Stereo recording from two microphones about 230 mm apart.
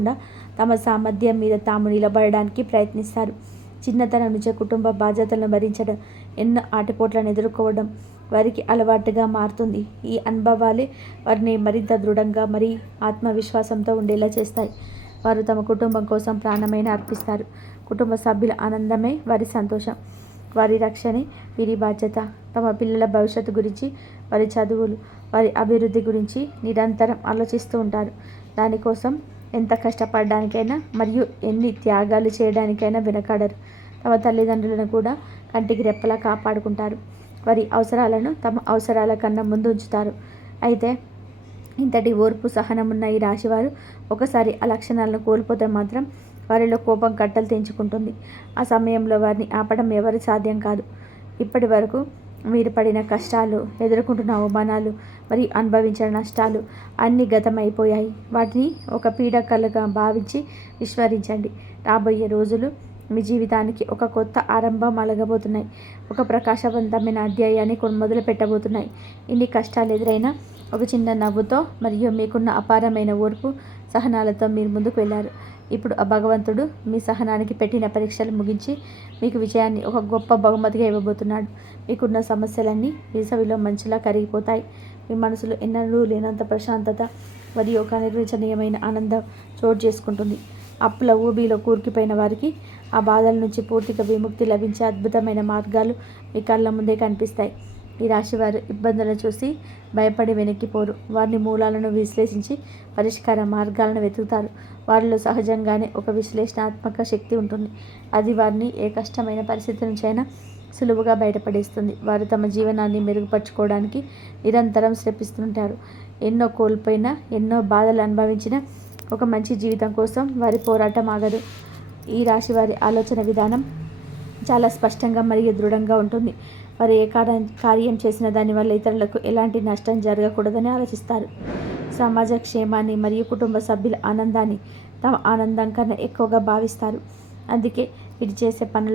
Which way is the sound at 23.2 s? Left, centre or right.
Centre.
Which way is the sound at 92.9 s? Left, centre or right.
Right.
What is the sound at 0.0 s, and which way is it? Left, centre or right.
A woman's voice, right.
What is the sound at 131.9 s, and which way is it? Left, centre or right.
A woman's voice, right.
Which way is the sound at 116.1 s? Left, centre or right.
Centre.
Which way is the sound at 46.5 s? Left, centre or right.
Centre.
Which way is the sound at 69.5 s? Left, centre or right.
Centre.